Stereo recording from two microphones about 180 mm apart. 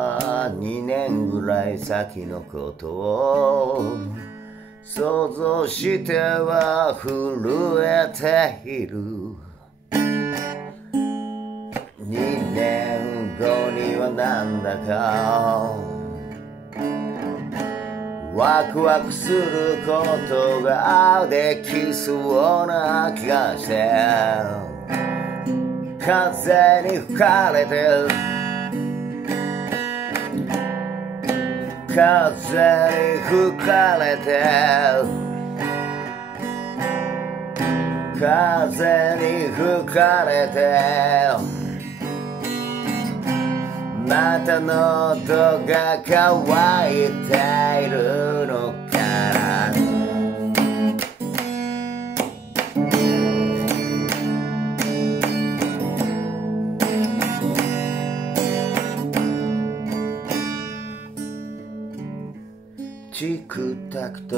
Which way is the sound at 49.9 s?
15° right (ahead or behind).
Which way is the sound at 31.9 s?
10° left (ahead or behind).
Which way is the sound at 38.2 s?
10° left (ahead or behind).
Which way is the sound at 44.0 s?
10° left (ahead or behind).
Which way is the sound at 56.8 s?
15° right (ahead or behind).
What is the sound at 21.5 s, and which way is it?
Music, 5° left (ahead or behind).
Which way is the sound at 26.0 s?
10° left (ahead or behind).